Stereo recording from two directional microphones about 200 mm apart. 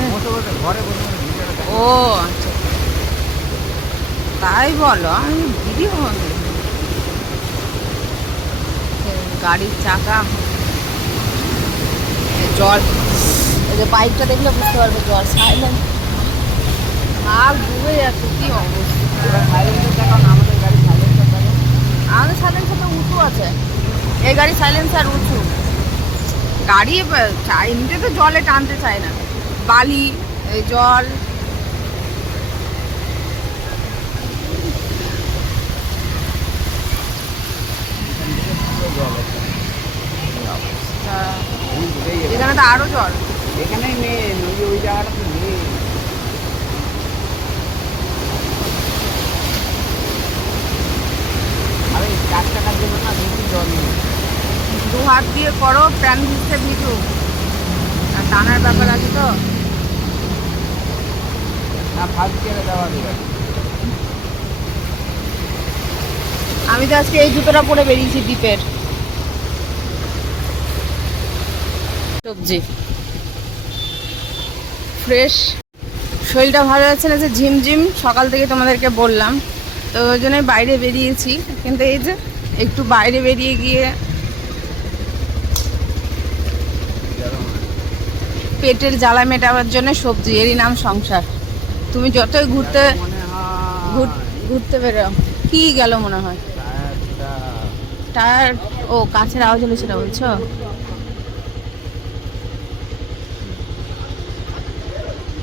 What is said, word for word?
ও আচ্ছা, তাই বলো, আমি ভিডিও গাড়ির চাকা জল, এই যে পাইপটা দেখলে বুঝতে পারবে জল সাইলেন্ট হাল ডুবে যাচ্ছে, কি অবস্থা। সাইলেন্সের চাকা না, আমাদের গাড়ি সাইলেন্সার থাকে, আমাদের সাইলেন্সার তো উঁচু আছে, এই গাড়ি সাইলেন্সার উঁচু। গাড়ি এমনিতে তো জলে টানতে চায় না, বালি এই জল। এখানে তো আরো জল, এখানে মেন ওই জায়গাটা তো নেই। আরে চার টাকার জন্য না বেশি জল নেই, দু হাত দিয়ে করো, প্যান ভিজতে ভিজু, আর টানার ব্যাপার আছে তো না, ফার্স্ট গিয়ারে দেওয়া দেবে। আমি তো আজকে এই জুতোটা পরে বেরিয়েছি দ্বীপের। সবজি ফ্রেশ, শরীরটা ভালো যাচ্ছে না, যে ঝিমঝিম সকাল থেকে তোমাদেরকে বললাম, তো ওই জন্যই বাইরে বেরিয়েছি। কিন্তু এই যে একটু বাইরে বেরিয়ে গিয়ে পেটের জ্বালা মেটাবার জন্য সবজি, এরই নাম সংসার। তুমি যতই ঘুরতে ঘুরতে বেরো, কি গেল মনে হয় টায়ার, ও কাছের আওয়াজ হলো সেটা বলছো।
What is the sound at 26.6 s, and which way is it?
Speech, centre (ahead or behind).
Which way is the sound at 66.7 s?
5° right (ahead or behind).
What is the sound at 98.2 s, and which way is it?
Speech, 35° right (ahead or behind).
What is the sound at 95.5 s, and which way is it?
A woman's voice, 20° right (ahead or behind).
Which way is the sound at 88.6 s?
5° right (ahead or behind).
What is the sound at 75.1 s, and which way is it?
Speech, centre (ahead or behind).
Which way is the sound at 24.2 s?
5° right (ahead or behind).